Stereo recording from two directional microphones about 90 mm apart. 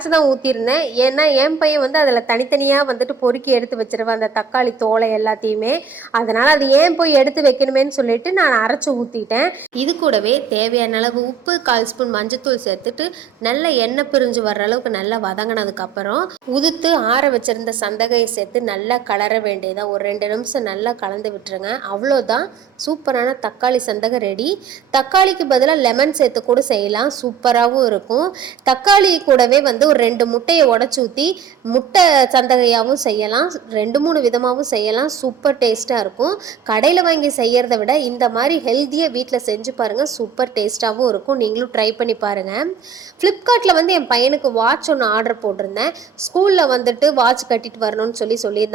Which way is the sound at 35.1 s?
40° right (ahead or behind).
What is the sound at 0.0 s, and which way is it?
A woman's voice, 10° right (ahead or behind).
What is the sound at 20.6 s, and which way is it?
A woman's voice, 85° right.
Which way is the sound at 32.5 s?
55° right (ahead or behind).